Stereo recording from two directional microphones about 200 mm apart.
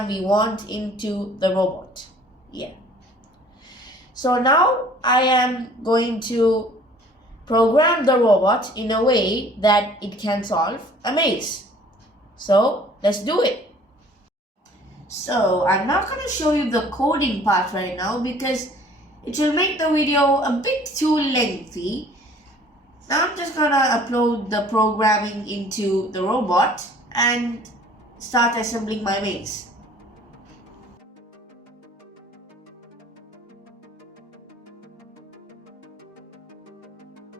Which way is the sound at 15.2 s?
10° left (ahead or behind).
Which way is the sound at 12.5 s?
20° left (ahead or behind).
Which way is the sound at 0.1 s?
20° left (ahead or behind).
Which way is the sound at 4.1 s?
20° left (ahead or behind).